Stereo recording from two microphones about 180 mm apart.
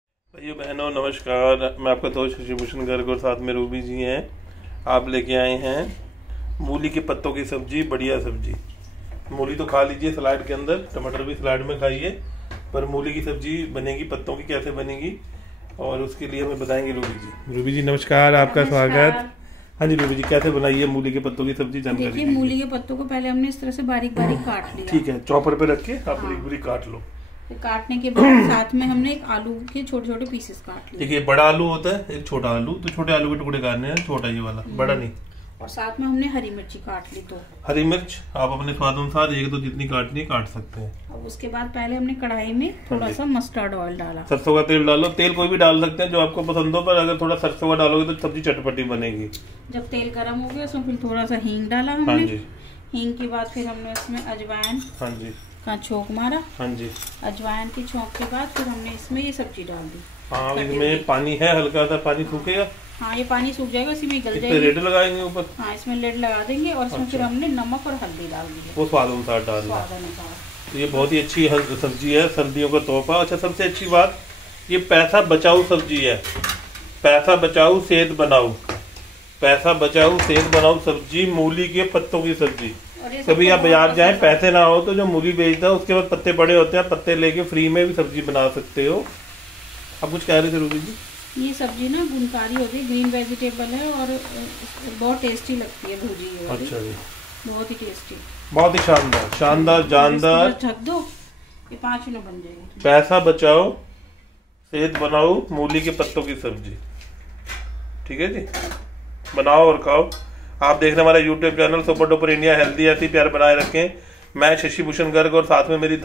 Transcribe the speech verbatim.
भाइयों बहनों नमस्कार, मैं आपका दोस्त शशिभूषण गर्ग और साथ में रूबी जी हैं। आप लेके आए हैं मूली के पत्तों की सब्जी, बढ़िया सब्जी। मूली तो खा लीजिए सलाद के अंदर, टमाटर भी सलाद में खाइए, पर मूली की सब्जी बनेगी पत्तों की, कैसे बनेगी और उसके लिए हमें बताएंगे रूबी जी। रूबी जी नमस्कार, आपका स्वागत। हाँ जी रूबी जी, कैसे बनाइए मूली के पत्तों की सब्जी, जानकारी दीजिए। मूली के पत्तों को पहले हमने इस तरह से बारीक बारीक काट लिया। ठीक है, चॉपर पे रख के आप बारीक बारीक काट लो। काटने के बाद साथ में हमने एक आलू के छोटे छोटे पीसेस काट लिए। देखिए बड़ा आलू होता है, एक छोटा आलू, तो छोटे आलू के टुकड़े काटने हैं, छोटा ये वाला, बड़ा नहीं। और साथ में हमने हरी मिर्ची काट ली। तो हरी मिर्च आप अपने स्वाद अनुसार एक दो जितनी काटनी है काट सकते हैं। और उसके बाद पहले हमने कढ़ाई में थोड़ा सा मस्टर्ड ऑयल डाला। सरसों का तेल डालो, तेल कोई भी डाल सकते हैं जो आपको पसंद हो, पर अगर थोड़ा सरसों का डालोगे तो सब्जी चटपटी बनेगी। जब तेल गर्म हो गया उसमें फिर थोड़ा सा हींग डाला हमने। हींग के बाद फिर हमने उसमें अजवाइन हाँ जी का छोंक मारा। हाँ जी, अजवाइन की छोंक के बाद फिर हमने इसमें ये सब्जी डाल दी। हाँ, इसमें पानी है, हल्का सा पानी सूखेगा। हाँ, ये पानी सूख जाएगा, इसी में गल जाएगी। लेड लगाएंगे ऊपर। हाँ, इसमें लेड लगा देंगे और इसमें अच्छा। फिर हमने नमक और हल्दी डाल दी, वो स्वाद अनुसार डालना। तो ये बहुत ही अच्छी सब्जी है, सर्दियों का तोहफा। अच्छा, सबसे अच्छी बात, ये पैसा बचाओ सब्जी है। पैसा बचाओ सेहत बनाओ, पैसा बचाओ सेहत बनाओ सब्जी, मूली के पत्तों की सब्जी। कभी आप बाजार जाएं, पैसे ना हो तो जो मूली बेचता है उसके बाद पत्ते बड़े होते हैं, पत्ते लेके फ्री में भी सब्जी बना सकते हो। आप कुछ कह रहे थे रूबी जी? ये सब्जी ना गुणकारी होती है, ग्रीन वेजिटेबल है और बहुत टेस्टी लगती है भुजी है। अच्छा जी, बहुत ही टेस्टी, बहुत ही शानदार शानदार जानदार। ढक दो, ये पाँच मिनट बन जाएगी। पैसा बचाओ सेहत बनाओ, मूली के पत्तों की सब्जी। ठीक है जी, बनाओ और खाओ। आप देख रहे हैं हमारा YouTube channel super duper India healthy, ऐसी प्यार बनाए रखें। मैं शशिभूषण गर्ग और साथ में मेरी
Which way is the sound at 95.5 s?
75° left (ahead or behind).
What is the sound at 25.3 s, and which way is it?
A man's voice, 5° left (ahead or behind).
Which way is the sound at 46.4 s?
15° left (ahead or behind).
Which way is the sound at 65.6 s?
80° left.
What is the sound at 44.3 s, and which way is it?
A man's voice, 10° left (ahead or behind).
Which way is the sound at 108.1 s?
Centre (ahead or behind).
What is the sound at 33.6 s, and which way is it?
A man's voice, 5° left (ahead or behind).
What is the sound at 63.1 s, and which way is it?
A woman's voice, 90° left.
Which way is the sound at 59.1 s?
80° left.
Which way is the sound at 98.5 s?
5° left (ahead or behind).